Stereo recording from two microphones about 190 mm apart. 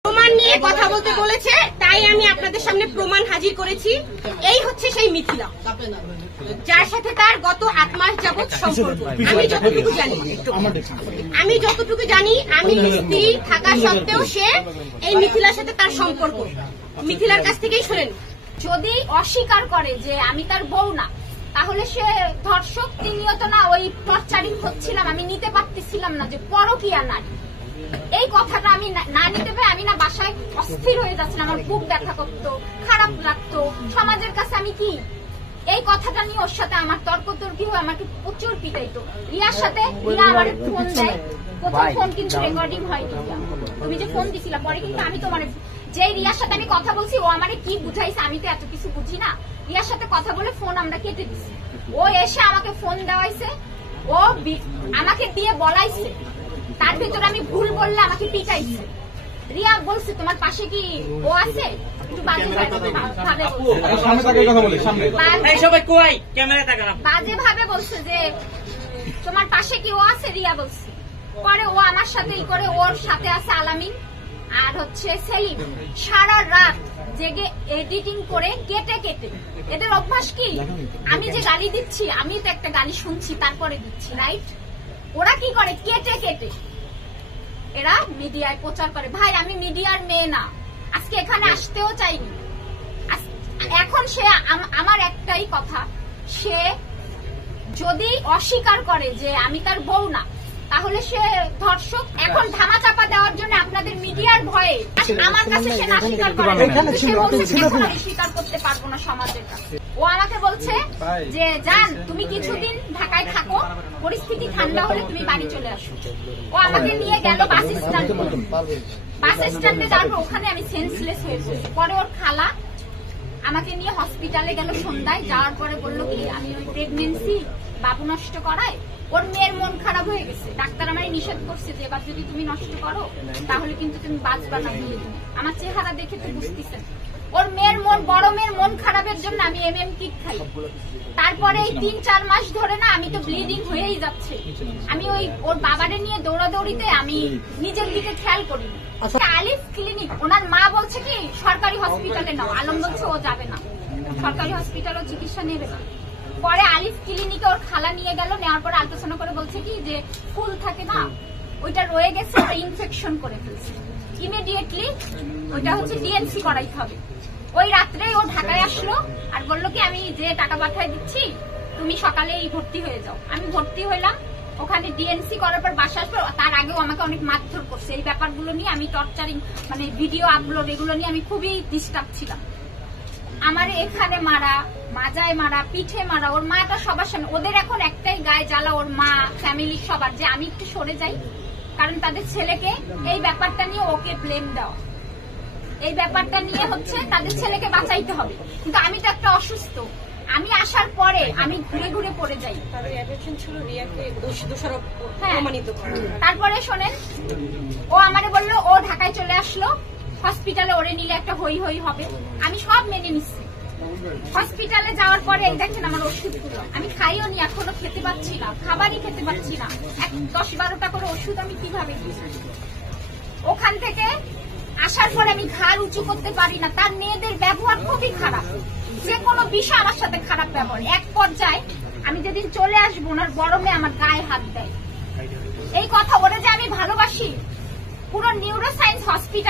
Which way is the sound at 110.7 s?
10° left (ahead or behind).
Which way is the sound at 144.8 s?
10° left (ahead or behind).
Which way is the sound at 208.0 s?
10° left (ahead or behind).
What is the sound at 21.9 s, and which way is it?
A woman's voice, 10° left (ahead or behind).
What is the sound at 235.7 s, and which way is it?
A woman's voice, 10° left (ahead or behind).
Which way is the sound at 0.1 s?
Centre (ahead or behind).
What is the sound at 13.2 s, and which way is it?
A child's voice, centre (ahead or behind).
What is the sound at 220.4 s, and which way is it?
A woman's voice, 10° left (ahead or behind).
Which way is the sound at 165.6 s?
10° left (ahead or behind).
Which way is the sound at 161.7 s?
10° left (ahead or behind).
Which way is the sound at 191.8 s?
10° left (ahead or behind).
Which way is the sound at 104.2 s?
10° left (ahead or behind).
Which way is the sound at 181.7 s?
10° left (ahead or behind).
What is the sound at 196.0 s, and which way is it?
A woman's voice, 10° left (ahead or behind).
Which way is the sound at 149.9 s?
10° left (ahead or behind).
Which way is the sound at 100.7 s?
10° left (ahead or behind).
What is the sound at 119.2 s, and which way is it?
A woman's voice, 10° left (ahead or behind).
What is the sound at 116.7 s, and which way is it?
Speech, 10° left (ahead or behind).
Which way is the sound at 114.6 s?
10° left (ahead or behind).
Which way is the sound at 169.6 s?
10° left (ahead or behind).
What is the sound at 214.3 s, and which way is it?
A woman's voice, 10° left (ahead or behind).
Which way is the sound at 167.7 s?
10° left (ahead or behind).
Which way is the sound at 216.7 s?
15° left (ahead or behind).